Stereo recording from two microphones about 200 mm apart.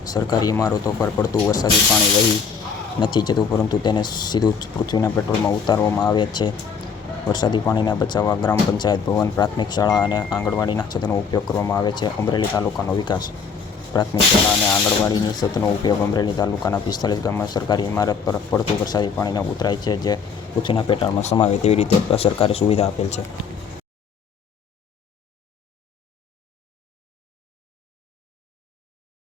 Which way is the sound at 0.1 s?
20° left (ahead or behind).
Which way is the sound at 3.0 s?
20° left (ahead or behind).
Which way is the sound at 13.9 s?
20° left (ahead or behind).